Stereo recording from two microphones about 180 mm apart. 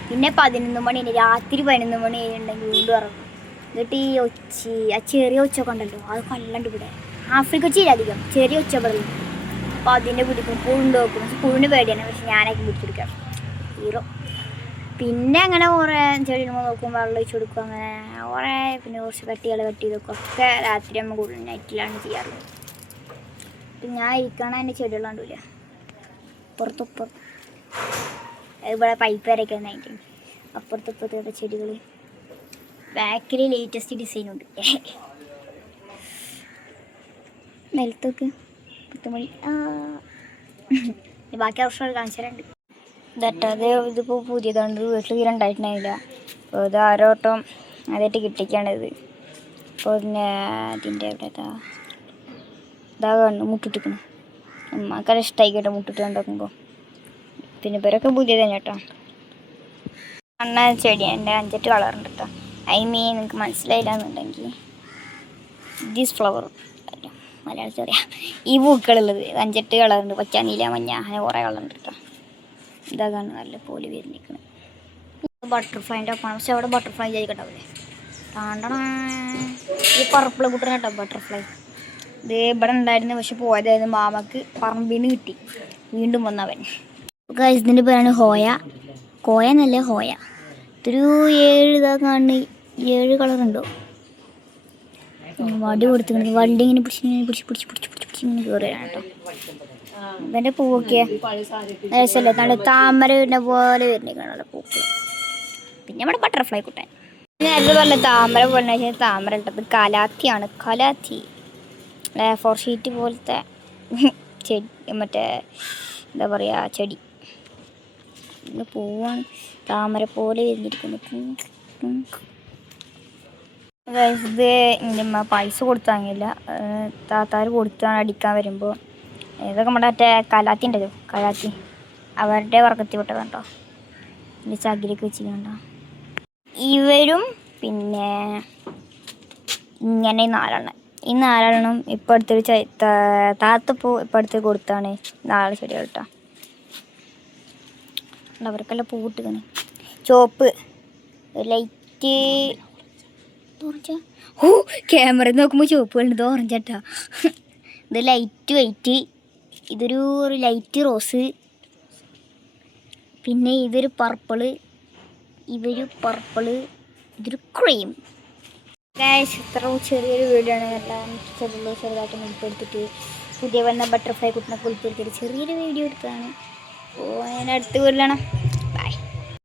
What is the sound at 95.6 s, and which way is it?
Speech, centre (ahead or behind).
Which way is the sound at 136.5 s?
Centre (ahead or behind).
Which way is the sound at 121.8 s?
10° left (ahead or behind).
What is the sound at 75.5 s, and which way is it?
Speech, centre (ahead or behind).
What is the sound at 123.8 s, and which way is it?
Speech, 5° left (ahead or behind).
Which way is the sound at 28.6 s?
Centre (ahead or behind).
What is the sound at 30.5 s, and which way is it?
A child's voice, 25° left (ahead or behind).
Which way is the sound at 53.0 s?
Centre (ahead or behind).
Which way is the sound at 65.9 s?
Centre (ahead or behind).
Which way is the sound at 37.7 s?
10° left (ahead or behind).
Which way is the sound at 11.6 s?
Centre (ahead or behind).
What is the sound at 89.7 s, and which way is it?
Speech, 5° left (ahead or behind).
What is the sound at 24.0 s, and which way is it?
A child's voice, 20° left (ahead or behind).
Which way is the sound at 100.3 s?
10° right (ahead or behind).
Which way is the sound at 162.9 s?
5° left (ahead or behind).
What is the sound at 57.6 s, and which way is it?
Speech, 5° right (ahead or behind).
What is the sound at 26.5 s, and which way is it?
Speech, 35° right (ahead or behind).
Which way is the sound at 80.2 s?
5° left (ahead or behind).